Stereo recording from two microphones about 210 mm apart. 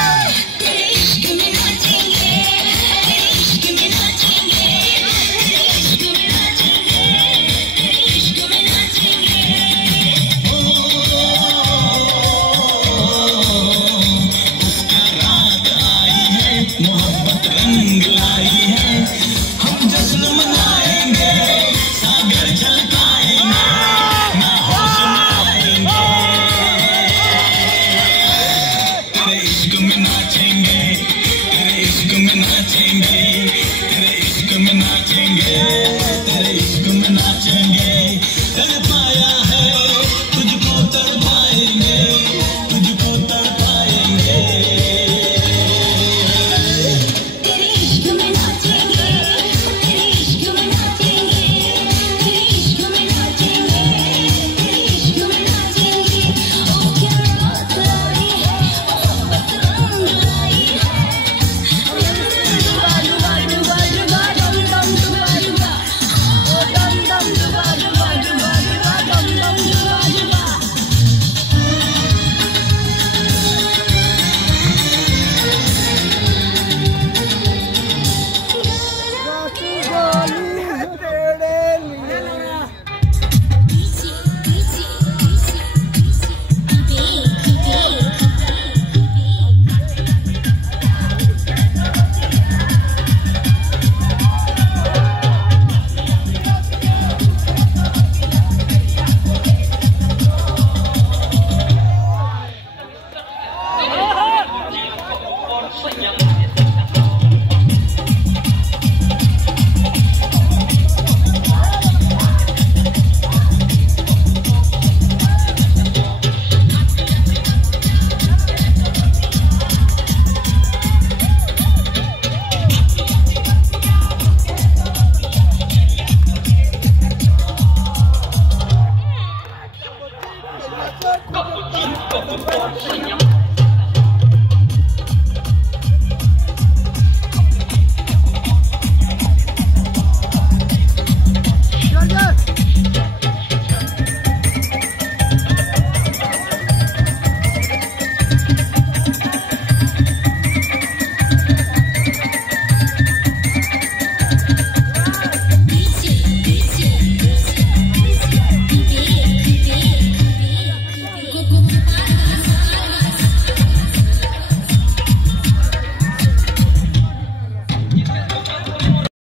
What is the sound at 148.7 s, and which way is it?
Music, 35° left (ahead or behind).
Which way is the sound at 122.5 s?
30° right (ahead or behind).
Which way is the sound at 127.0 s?
10° left (ahead or behind).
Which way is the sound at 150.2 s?
35° left (ahead or behind).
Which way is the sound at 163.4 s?
35° left (ahead or behind).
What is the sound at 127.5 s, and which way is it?
Music, 15° right (ahead or behind).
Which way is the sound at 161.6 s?
60° left (ahead or behind).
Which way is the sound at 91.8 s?
40° right (ahead or behind).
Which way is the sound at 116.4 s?
55° right (ahead or behind).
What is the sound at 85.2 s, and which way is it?
Music, 45° right (ahead or behind).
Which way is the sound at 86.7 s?
55° right (ahead or behind).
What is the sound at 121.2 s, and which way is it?
Music, 60° right (ahead or behind).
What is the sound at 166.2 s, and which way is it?
Music, 55° left (ahead or behind).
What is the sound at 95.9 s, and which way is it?
Music, 30° right (ahead or behind).